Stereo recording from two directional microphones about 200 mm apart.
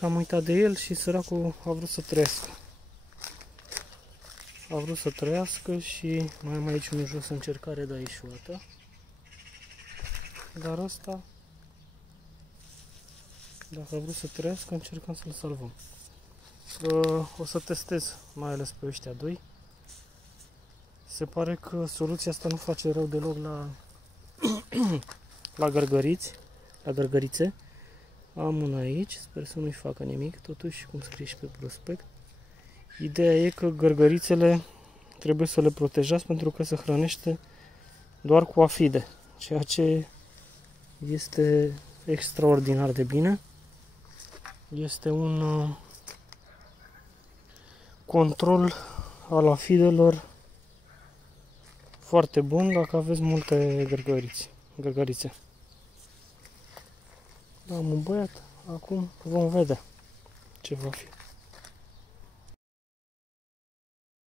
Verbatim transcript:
Am uitat de el și săracul a vrut să trăiască. A vrut să trăiască și mai am aici unul jos încercare de aișoată. Dar ăsta, dacă a vrut să trăiască, încercăm să-l salvăm. O să testez mai ales pe ăștia doi. Se pare că soluția asta nu face rău deloc la, la gărgăriți, la gărgărițe. Am una aici, sper să nu-i facă nimic, totuși, cum scrie și pe prospect. Ideea e că gărgărițele trebuie să le protejați pentru că se hrănește doar cu afide, ceea ce este extraordinar de bine. Este un uh, control al afidelor foarte bun dacă aveți multe gărgăriți, gărgărițe. Am un băiat, acum vom vedea ce va fi.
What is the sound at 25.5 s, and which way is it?
Speech, 5° right (ahead or behind).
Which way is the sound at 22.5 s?
15° right (ahead or behind).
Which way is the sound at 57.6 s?
10° left (ahead or behind).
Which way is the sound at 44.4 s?
5° right (ahead or behind).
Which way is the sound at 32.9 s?
10° right (ahead or behind).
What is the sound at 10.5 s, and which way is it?
Speech, centre (ahead or behind).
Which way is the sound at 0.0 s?
5° right (ahead or behind).